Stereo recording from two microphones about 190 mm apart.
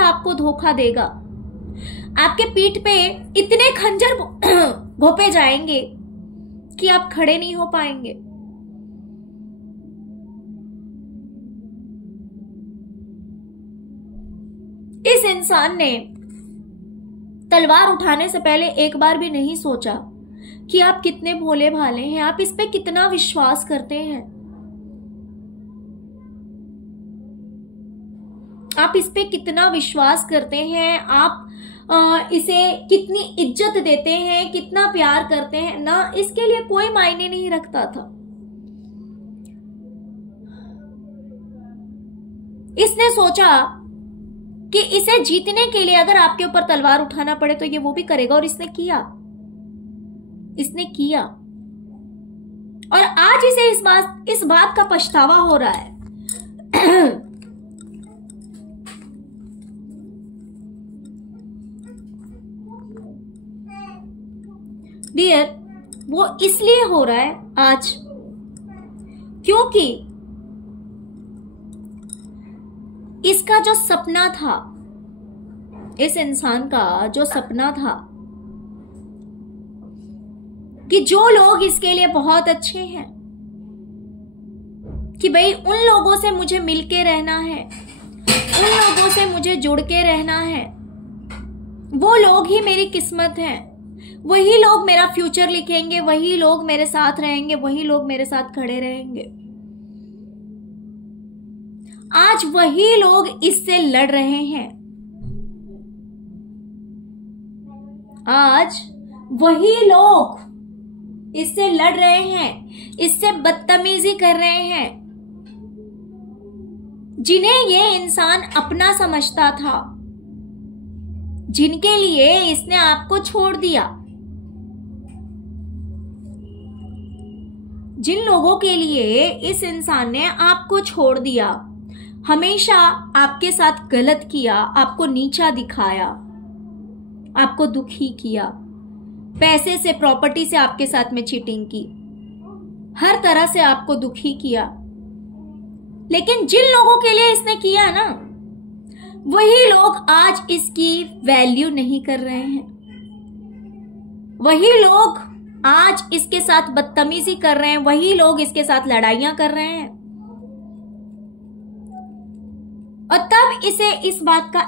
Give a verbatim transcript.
आपको धोखा देगा। आपके पीठ पे इतने खंजर घोंपे जाएंगे कि आप खड़े नहीं हो पाएंगे। इस इंसान ने तलवार उठाने से पहले एक बार भी नहीं सोचा कि आप कितने भोले भाले हैं, आप इस पे कितना विश्वास करते हैं, आप इस पे कितना विश्वास करते हैं, आप आ, इसे कितनी इज्जत देते हैं, कितना प्यार करते हैं ना, इसके लिए कोई मायने नहीं रखता था। इसने सोचा कि इसे जीतने के लिए अगर आपके ऊपर तलवार उठाना पड़े तो ये वो भी करेगा, और इसने किया, इसने किया। और आज इसे इस बात इस बात का पछतावा हो रहा है डियर, वो इसलिए हो रहा है आज क्योंकि इसका जो सपना था, इस इंसान का जो सपना था कि जो लोग इसके लिए बहुत अच्छे हैं, कि भाई उन लोगों से मुझे मिलके रहना है, उन लोगों से मुझे जुड़ के रहना है, वो लोग ही मेरी किस्मत हैं, वही लोग मेरा फ्यूचर लिखेंगे, वही लोग मेरे साथ रहेंगे, वही लोग मेरे साथ खड़े रहेंगे। आज वही लोग इससे लड़ रहे हैं, आज वही लोग इससे लड़ रहे हैं, इससे बदतमीजी कर रहे हैं, जिन्हें ये इंसान अपना समझता था, जिनके लिए इसने आपको छोड़ दिया, जिन लोगों के लिए इस इंसान ने आपको छोड़ दिया, हमेशा आपके साथ गलत किया, आपको नीचा दिखाया, आपको दुखी किया, पैसे से, प्रॉपर्टी से आपके साथ में चीटिंग की, हर तरह से आपको दुखी किया। लेकिन जिन लोगों के लिए इसने किया ना, वही लोग आज इसकी वैल्यू नहीं कर रहे हैं, वही लोग आज इसके साथ बदतमीजी कर रहे हैं, वही लोग इसके साथ लड़ाइयां कर रहे हैं। और तब इसे इस बात का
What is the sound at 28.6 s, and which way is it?
A woman's voice, 45° left (ahead or behind).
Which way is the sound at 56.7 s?
50° left (ahead or behind).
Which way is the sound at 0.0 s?
50° left (ahead or behind).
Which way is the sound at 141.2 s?
50° left (ahead or behind).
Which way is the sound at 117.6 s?
50° left (ahead or behind).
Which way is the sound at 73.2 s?
50° left (ahead or behind).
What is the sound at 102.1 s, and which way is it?
A woman's voice, 50° left (ahead or behind).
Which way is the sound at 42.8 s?
50° left (ahead or behind).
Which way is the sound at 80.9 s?
50° left (ahead or behind).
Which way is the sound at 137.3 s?
50° left (ahead or behind).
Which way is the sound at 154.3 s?
50° left (ahead or behind).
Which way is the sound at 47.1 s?
50° left (ahead or behind).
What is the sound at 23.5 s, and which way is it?
A woman's voice, 45° left (ahead or behind).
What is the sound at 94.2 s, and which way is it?
A woman's voice, 50° left (ahead or behind).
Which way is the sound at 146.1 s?
50° left (ahead or behind).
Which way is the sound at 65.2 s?
50° left (ahead or behind).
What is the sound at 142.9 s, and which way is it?
Speech, 55° left (ahead or behind).